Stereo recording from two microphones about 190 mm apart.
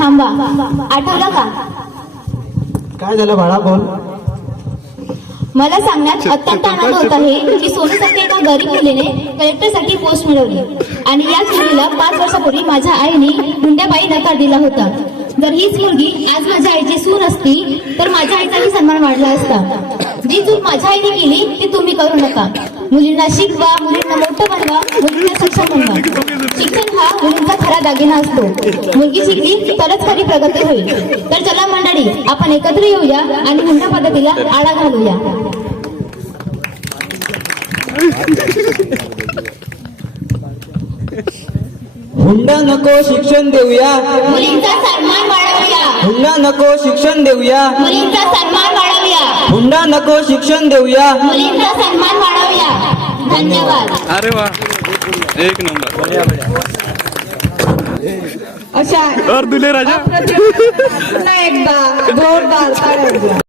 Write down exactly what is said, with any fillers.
थांबा, आठवलं का? काय झालं बाळा, बोल. मला सांगण्यात अत्यंत आनंद होत आहे की सोनूसारख्या एका गरीब मुलीने कलेक्टरसाठी पोस्ट मिळवली आणि याच मुलीला पाच वर्षापूर्वी माझ्या आईने हुंड्यापायी नकार दिला होता. जर हीच मुलगी आज माझ्या आईची सून असती तर माझ्या आईचाही सन्मान वाढला असता. जी चूक माझ्या आईने केली ती तुम्ही करू नका. मुलींना शिकवा, मुलींना मोठं बनवा, मुलींना सक्षम बनवा. शिक्षण हा मुलींचा खरा दागिना असतो. मुलगी शिकली तरच खरी प्रगती होईल. तर चला मंडळी, आपण एकत्र येऊया आणि हुंडा पद्धतीला आळा घालूया. हुंडा नको शिक्षण देऊया, मुलींचा सन्मान वाढवूया. हुंडा नको शिक्षण देऊया, मुलींचा सन्मान वाढवूया. हुंडा नको शिक्षण देऊया, मुलींचा सन्मान वाढवूया. धन्यवाद. अरे वा, एक नंबर. अशा पुन्हा एकदा जोरदार.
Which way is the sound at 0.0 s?
15° right (ahead or behind).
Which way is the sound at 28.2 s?
65° right (ahead or behind).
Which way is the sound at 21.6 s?
20° right (ahead or behind).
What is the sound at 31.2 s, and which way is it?
A woman's voice, 25° right (ahead or behind).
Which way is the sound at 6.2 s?
20° right (ahead or behind).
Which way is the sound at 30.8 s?
40° right (ahead or behind).